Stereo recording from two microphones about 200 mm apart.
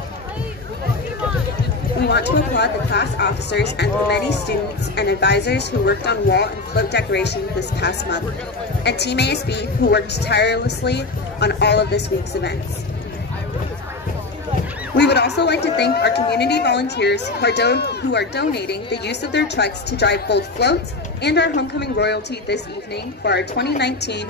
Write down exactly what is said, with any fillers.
We want to applaud the class officers and the many students and advisors who worked on wall and float decoration this past month, and Team A S B who worked tirelessly on all of this week's events. We would also like to thank our community volunteers who are, do who are donating the use of their trucks to drive both floats and our homecoming royalty this evening for our twenty nineteen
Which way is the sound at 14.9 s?
55° left (ahead or behind).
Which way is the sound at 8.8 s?
55° left (ahead or behind).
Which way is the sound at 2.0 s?
55° left (ahead or behind).